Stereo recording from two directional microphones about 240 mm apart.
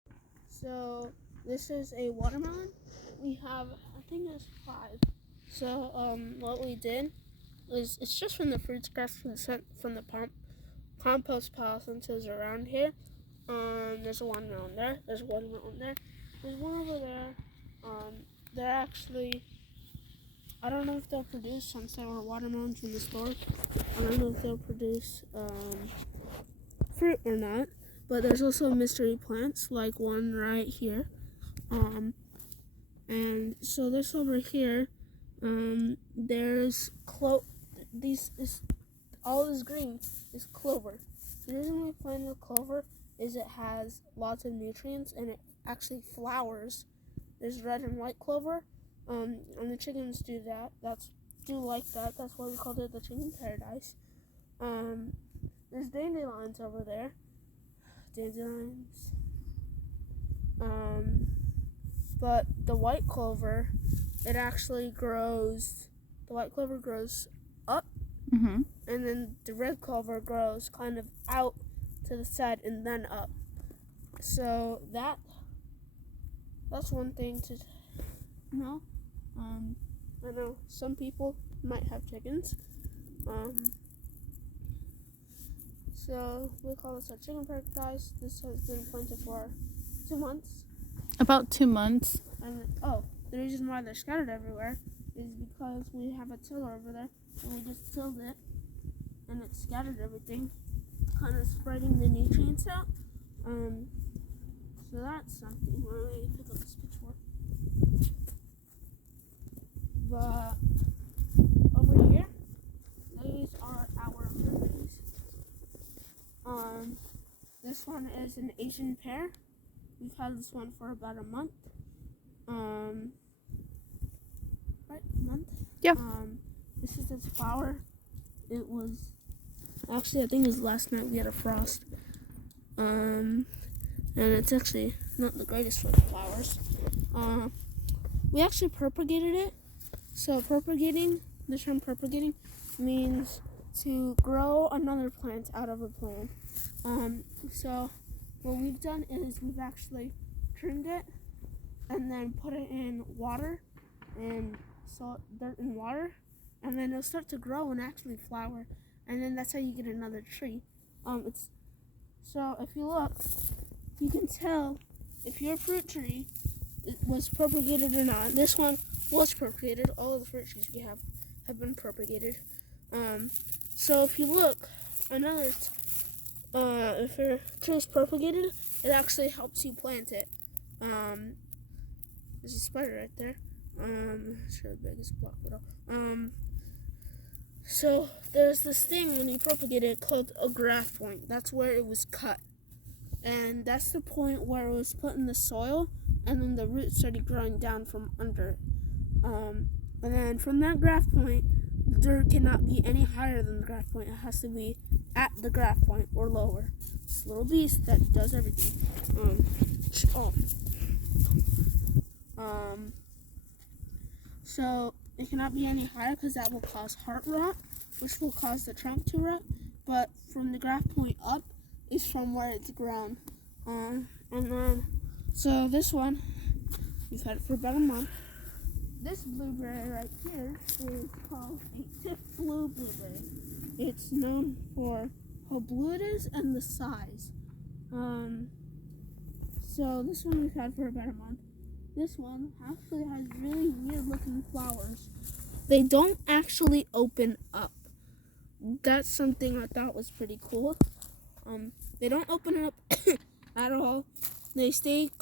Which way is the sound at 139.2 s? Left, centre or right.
Right.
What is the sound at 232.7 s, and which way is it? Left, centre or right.
Speech, left.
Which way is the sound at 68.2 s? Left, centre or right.
Centre.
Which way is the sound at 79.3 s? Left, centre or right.
Centre.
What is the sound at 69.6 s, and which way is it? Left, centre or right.
A woman's voice, centre.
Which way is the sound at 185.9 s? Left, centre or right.
Right.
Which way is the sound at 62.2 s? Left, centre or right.
Centre.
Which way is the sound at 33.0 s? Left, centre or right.
Right.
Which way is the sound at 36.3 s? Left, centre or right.
Right.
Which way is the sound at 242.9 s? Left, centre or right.
Centre.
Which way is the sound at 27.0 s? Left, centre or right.
Right.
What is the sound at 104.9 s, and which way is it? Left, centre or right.
Speech, centre.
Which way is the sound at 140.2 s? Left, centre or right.
Right.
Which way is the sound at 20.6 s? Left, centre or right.
Right.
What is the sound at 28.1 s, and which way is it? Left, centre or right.
Speech, right.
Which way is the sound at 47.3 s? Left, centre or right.
Centre.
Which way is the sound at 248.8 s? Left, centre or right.
Right.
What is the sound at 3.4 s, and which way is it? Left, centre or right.
A woman's voice, right.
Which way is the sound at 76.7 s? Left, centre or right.
Centre.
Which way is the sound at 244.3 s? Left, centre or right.
Left.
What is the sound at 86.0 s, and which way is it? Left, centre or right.
A woman's voice, centre.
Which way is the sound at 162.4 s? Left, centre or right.
Centre.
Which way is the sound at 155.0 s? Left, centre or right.
Centre.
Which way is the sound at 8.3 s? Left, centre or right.
Right.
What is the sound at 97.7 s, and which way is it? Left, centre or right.
Speech, centre.